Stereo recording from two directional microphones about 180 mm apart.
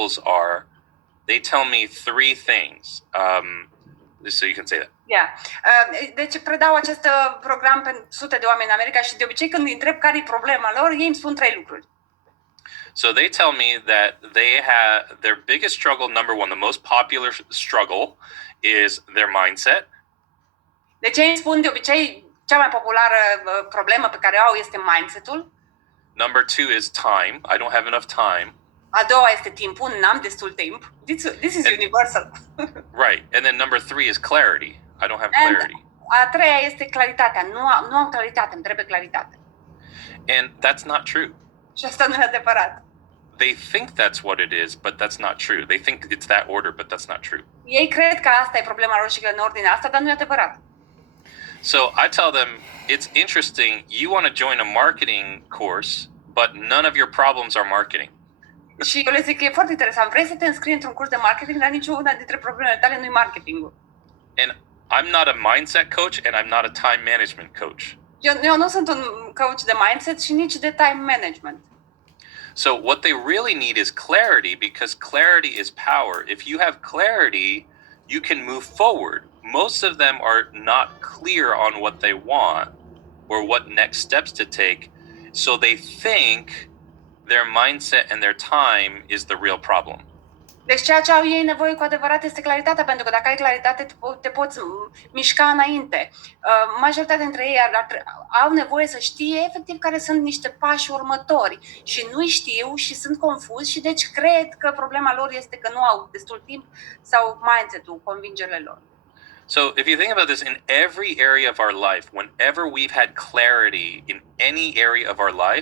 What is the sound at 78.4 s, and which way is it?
Speech, 30° right (ahead or behind).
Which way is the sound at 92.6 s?
35° right (ahead or behind).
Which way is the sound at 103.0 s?
35° right (ahead or behind).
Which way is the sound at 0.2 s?
40° right (ahead or behind).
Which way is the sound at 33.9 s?
30° right (ahead or behind).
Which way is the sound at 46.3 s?
40° right (ahead or behind).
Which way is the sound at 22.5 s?
35° right (ahead or behind).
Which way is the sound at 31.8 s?
35° right (ahead or behind).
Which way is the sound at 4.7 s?
35° right (ahead or behind).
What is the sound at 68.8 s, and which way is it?
A woman's voice, 30° right (ahead or behind).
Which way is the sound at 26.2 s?
35° right (ahead or behind).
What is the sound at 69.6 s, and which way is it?
Speech, 40° right (ahead or behind).